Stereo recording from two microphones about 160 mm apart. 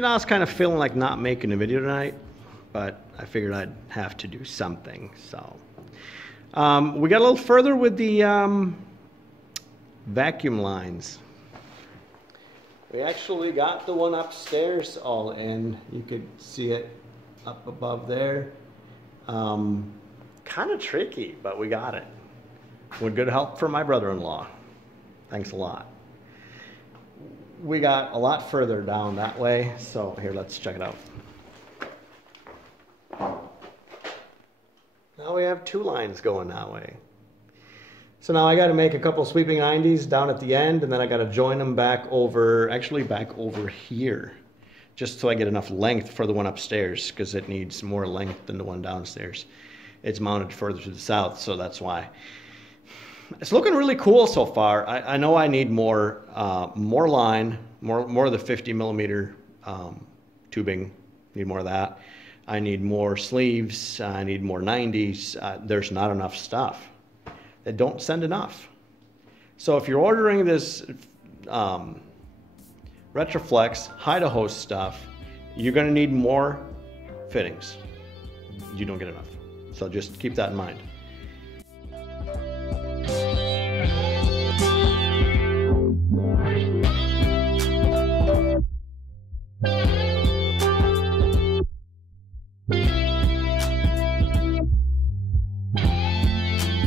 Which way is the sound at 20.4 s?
10° right (ahead or behind).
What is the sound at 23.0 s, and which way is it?
Speech, 10° right (ahead or behind).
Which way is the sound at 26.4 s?
15° right (ahead or behind).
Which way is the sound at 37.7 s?
15° right (ahead or behind).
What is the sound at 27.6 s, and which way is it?
Speech, 25° right (ahead or behind).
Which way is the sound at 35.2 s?
25° right (ahead or behind).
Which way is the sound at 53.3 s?
5° right (ahead or behind).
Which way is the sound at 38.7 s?
20° right (ahead or behind).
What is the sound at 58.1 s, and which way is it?
A man's voice, centre (ahead or behind).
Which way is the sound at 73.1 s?
5° right (ahead or behind).